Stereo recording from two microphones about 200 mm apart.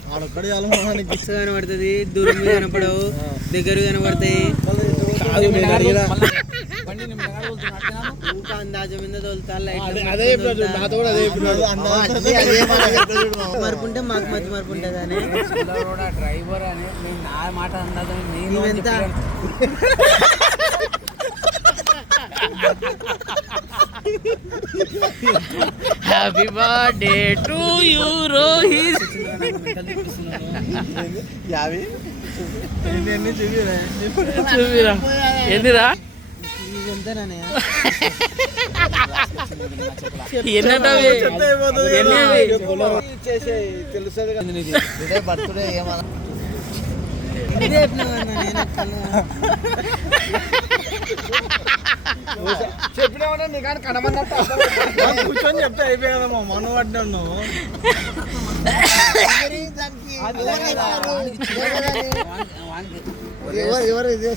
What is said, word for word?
కనబడుతుంది, దూరం కనపడవు, దగ్గర కనపడతాయి. అందాజ మీద మరుపుంటే మాకు మధ్య మరుపు ఉంటుంది అని డ్రైవర్ అని నా మాట అందాజ ఎంత happy birthday to you Rohit. ఎన్నిరా birthday ఏమన్నా చెప్పినా నీ కానీ కనమన్నట్టు కూర్చొని చెప్తే అయిపోయాదమ్మా. మన పడ్డా నువ్వు ఎవరు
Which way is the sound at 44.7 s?
Centre (ahead or behind).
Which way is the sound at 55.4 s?
60° right (ahead or behind).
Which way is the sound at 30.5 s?
5° left (ahead or behind).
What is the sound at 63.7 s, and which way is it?
Speech, 20° right (ahead or behind).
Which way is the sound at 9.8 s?
30° left (ahead or behind).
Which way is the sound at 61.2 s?
Centre (ahead or behind).